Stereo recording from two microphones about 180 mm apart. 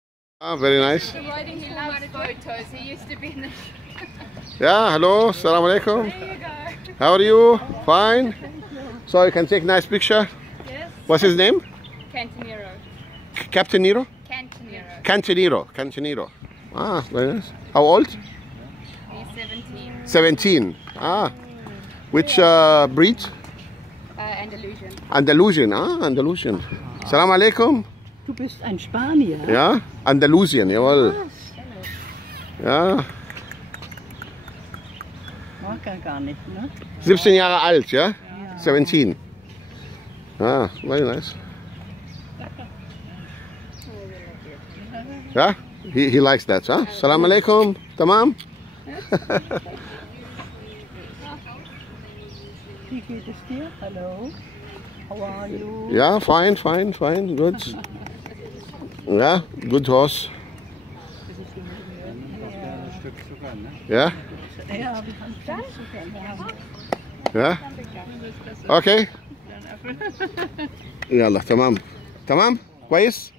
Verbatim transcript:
Ah, very nice. He loves photos. He used to be in the yeah, hello, assalamu alaikum. There you go. How are you? Fine? So you can take nice picture? Yes. What's his name? Cantonero. Captain Nero? Cantonero. Cantonero. Cantonero. Ah, very nice. How old? He's seventeen. seventeen. Ah. Which uh, breed? Uh, Andalusian. Andalusian. Ah, Andalusian. Assalamu alaikum. Du bist ein Spanier. Ja, Andalusien, jawohl. Ja. Mag er gar nicht, ne? siebzehn Jahre alt, ja? Ja. seventeen. Ah, very nice. Yeah, he, he likes that, huh? Assalamu alaikum, tamam? Wie geht es dir? Hello. How are you? Yeah, fine, fine, fine, good. Yeah, good horse. Yeah? Yeah? Okay. يلا تمام. تمام؟ كويس؟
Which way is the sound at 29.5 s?
15° left (ahead or behind).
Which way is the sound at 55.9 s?
25° left (ahead or behind).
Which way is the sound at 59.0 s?
30° left (ahead or behind).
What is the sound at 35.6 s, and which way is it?
Speech, 50° right (ahead or behind).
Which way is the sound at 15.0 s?
5° left (ahead or behind).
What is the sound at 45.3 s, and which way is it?
Speech, 10° left (ahead or behind).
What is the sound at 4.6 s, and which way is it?
Speech, 5° left (ahead or behind).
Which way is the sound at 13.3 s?
10° left (ahead or behind).